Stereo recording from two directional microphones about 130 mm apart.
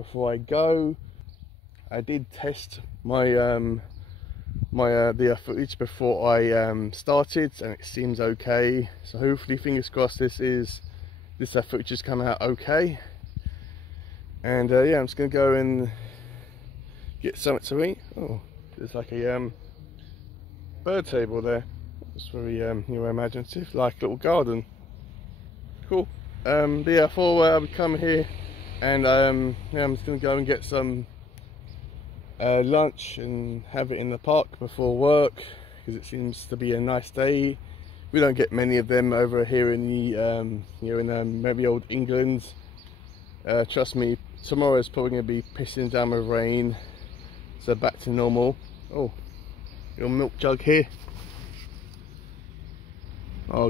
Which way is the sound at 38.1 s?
30° left (ahead or behind).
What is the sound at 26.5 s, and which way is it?
Speech, 25° left (ahead or behind).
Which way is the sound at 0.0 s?
50° left (ahead or behind).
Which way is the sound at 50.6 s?
90° left.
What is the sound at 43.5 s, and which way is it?
Speech, 40° left (ahead or behind).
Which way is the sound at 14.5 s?
25° left (ahead or behind).